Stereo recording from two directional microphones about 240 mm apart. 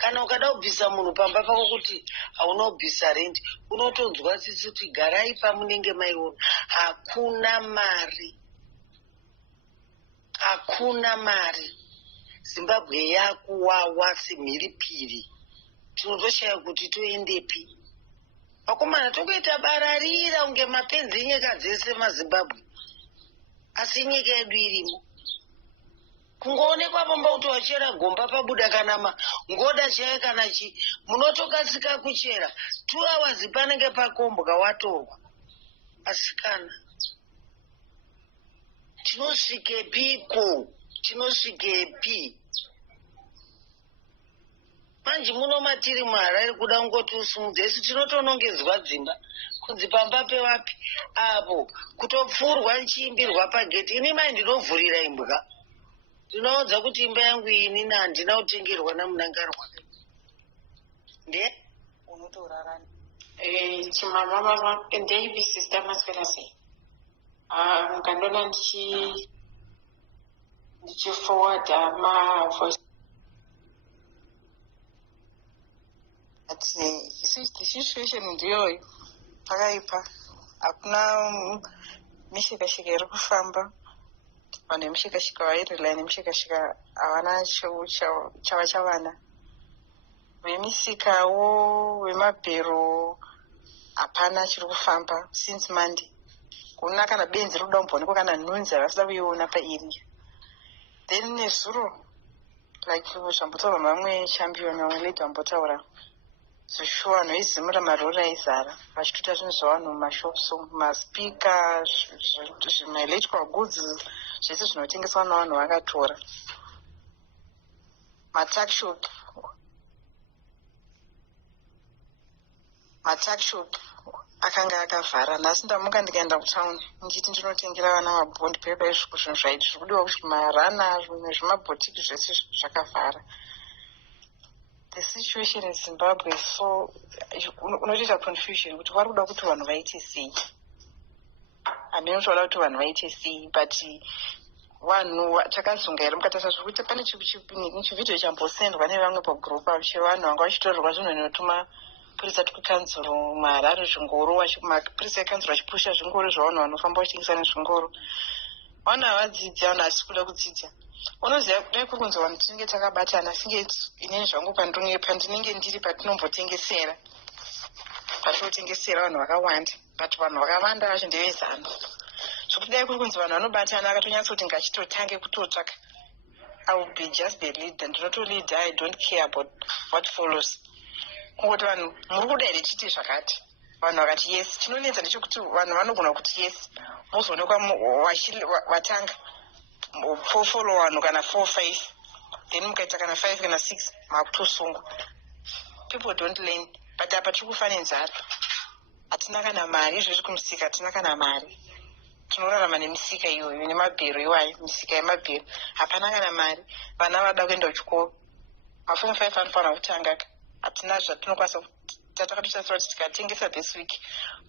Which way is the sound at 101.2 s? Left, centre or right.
Right.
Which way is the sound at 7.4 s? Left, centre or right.
Right.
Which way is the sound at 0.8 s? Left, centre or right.
Right.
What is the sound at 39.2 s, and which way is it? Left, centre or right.
A man's voice, right.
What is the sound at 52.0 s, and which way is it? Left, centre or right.
Speech, right.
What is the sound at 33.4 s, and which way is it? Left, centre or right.
A man's voice, right.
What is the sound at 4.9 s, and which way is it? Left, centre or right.
Speech, right.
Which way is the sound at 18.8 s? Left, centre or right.
Right.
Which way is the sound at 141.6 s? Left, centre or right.
Right.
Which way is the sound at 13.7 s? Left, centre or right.
Right.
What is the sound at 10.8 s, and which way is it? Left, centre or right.
Speech, right.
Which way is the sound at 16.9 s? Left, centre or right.
Right.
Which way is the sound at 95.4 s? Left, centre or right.
Right.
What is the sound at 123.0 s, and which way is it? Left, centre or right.
A woman's voice, right.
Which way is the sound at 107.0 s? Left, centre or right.
Right.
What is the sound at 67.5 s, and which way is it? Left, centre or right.
Speech, right.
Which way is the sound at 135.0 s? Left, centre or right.
Right.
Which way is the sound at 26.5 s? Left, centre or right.
Right.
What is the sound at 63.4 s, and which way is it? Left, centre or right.
Speech, right.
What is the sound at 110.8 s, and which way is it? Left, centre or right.
A woman's voice, right.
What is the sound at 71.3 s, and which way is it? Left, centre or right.
Speech, right.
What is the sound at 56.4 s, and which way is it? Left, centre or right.
Speech, right.